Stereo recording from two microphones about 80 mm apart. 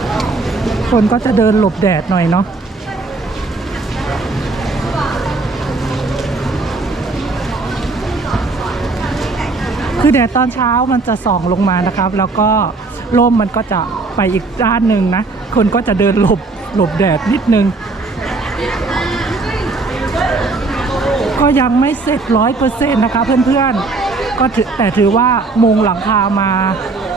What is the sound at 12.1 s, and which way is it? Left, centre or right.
Speech, left.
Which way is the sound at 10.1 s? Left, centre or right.
Left.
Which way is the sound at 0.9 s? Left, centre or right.
Left.